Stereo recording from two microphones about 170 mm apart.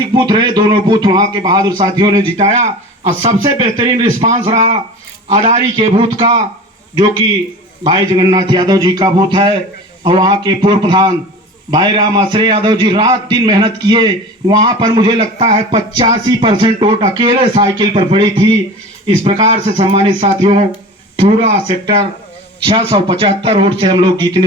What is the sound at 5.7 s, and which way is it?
A man's voice, 30° right (ahead or behind).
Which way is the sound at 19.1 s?
35° right (ahead or behind).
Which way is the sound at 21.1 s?
30° right (ahead or behind).